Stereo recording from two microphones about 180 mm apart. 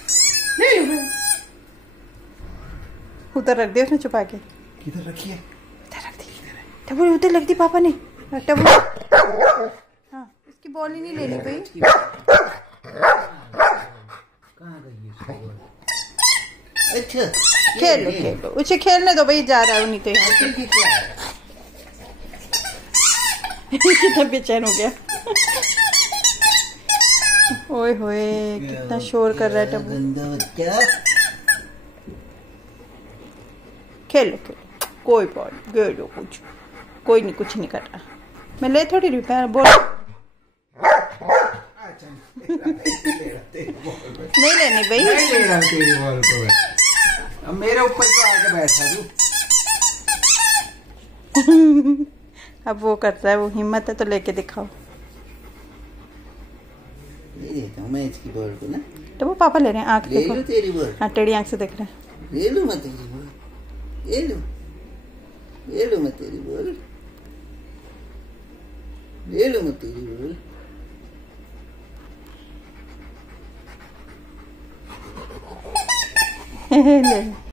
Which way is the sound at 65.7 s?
25° right (ahead or behind).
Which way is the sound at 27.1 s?
20° left (ahead or behind).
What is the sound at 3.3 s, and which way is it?
Speech, centre (ahead or behind).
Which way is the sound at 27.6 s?
Centre (ahead or behind).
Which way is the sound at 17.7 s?
Centre (ahead or behind).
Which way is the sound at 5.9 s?
Centre (ahead or behind).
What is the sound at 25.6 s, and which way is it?
Squeak, 25° left (ahead or behind).